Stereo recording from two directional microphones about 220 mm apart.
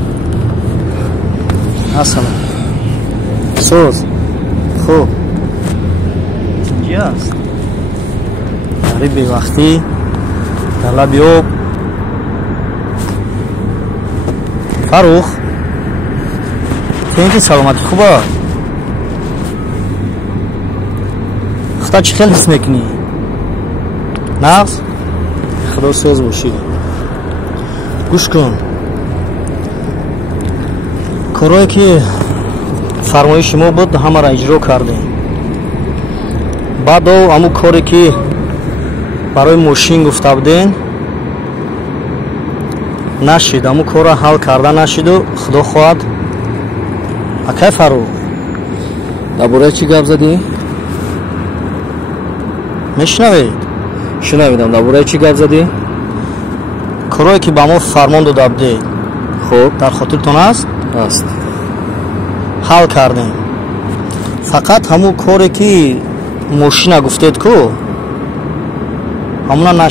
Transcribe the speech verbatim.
اصلا سوز خوب اینجا است برای بی وقتی طلب یوب فاروق تینکی سلامتی خوبه خدا چی خیلی حس میکنی نقص خدا سوز باشی گوش کن کارهایی که فرمایش ما بود همه را اجرا کردیم بعد همون کاری که برای ماشین گفته بودین نشد همون کار را حل کرده نشد و خدا خواهد اکی فاروق درباره چی گپ زدی؟ میشنوید؟ شنویدم درباره چی گپ زدی؟ کارهایی که به ما فرمان داده بودید خب در خاطرتون است؟ است حل کردیم فقط همون کاری که ماشین گفتید کو همونا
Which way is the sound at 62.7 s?
5° left (ahead or behind).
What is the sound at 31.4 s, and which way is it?
A man's voice, 20° left (ahead or behind).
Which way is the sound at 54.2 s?
35° right (ahead or behind).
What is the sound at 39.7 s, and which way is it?
Speech, centre (ahead or behind).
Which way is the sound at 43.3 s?
5° left (ahead or behind).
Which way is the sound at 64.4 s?
15° left (ahead or behind).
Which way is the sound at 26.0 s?
15° left (ahead or behind).